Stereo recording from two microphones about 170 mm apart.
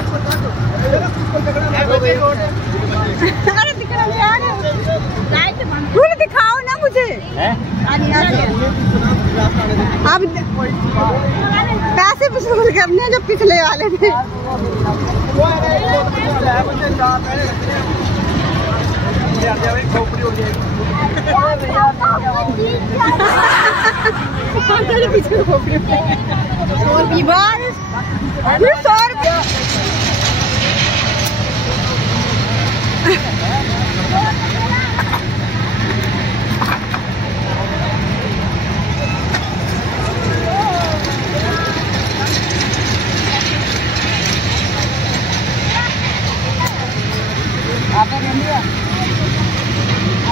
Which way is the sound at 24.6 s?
40° right (ahead or behind).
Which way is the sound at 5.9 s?
5° left (ahead or behind).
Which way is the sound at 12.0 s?
20° right (ahead or behind).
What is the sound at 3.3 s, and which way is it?
Vehicle, 30° right (ahead or behind).